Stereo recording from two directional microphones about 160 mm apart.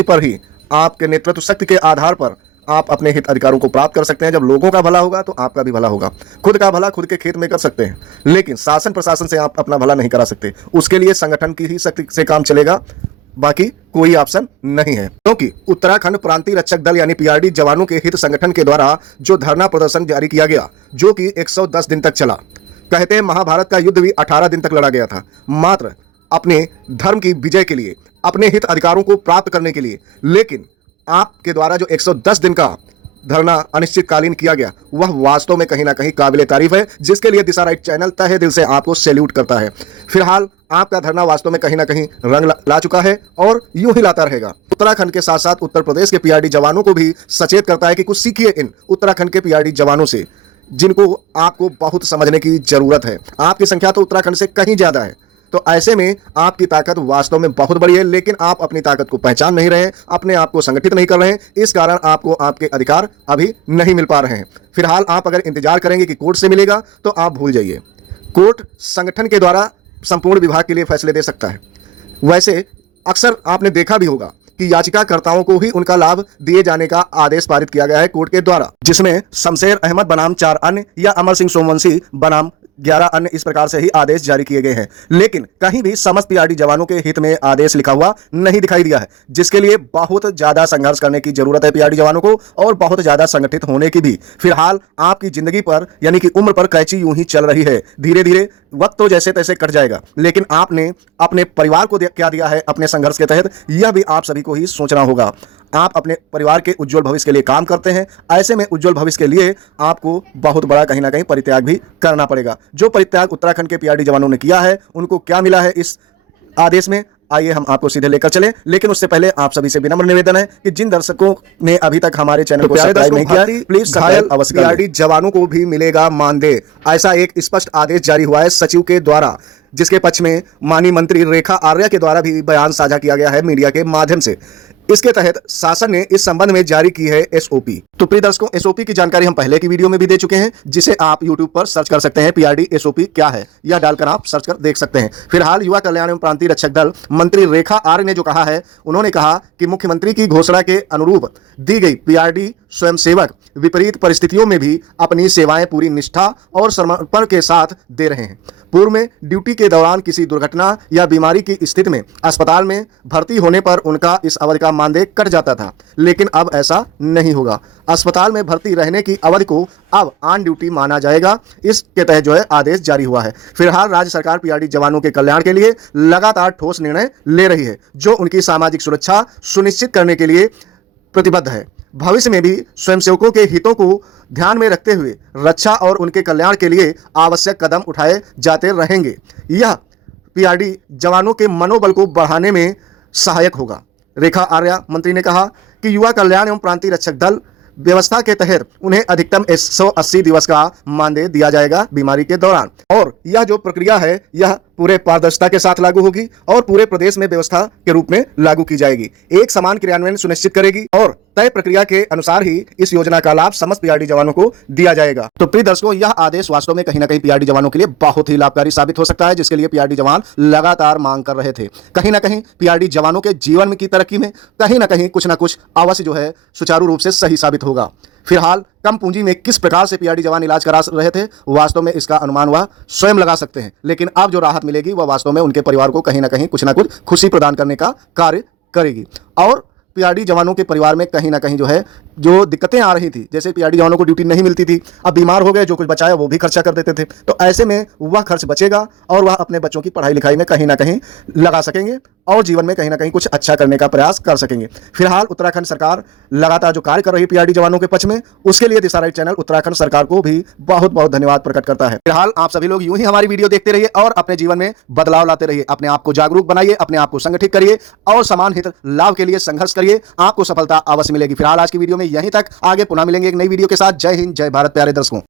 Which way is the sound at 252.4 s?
35° right (ahead or behind).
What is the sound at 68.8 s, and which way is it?
A man's voice, 30° right (ahead or behind).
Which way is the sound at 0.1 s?
30° right (ahead or behind).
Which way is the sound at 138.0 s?
40° right (ahead or behind).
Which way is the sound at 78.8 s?
50° right (ahead or behind).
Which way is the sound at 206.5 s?
25° right (ahead or behind).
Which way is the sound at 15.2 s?
40° right (ahead or behind).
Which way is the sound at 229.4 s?
30° right (ahead or behind).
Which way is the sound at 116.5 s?
50° right (ahead or behind).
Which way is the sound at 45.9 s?
35° right (ahead or behind).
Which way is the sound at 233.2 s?
35° right (ahead or behind).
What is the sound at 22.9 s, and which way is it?
A man's voice, 35° right (ahead or behind).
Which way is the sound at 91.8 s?
40° right (ahead or behind).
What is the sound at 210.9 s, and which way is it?
Speech, 35° right (ahead or behind).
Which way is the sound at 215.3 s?
45° right (ahead or behind).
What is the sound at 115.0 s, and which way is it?
A man's voice, 35° right (ahead or behind).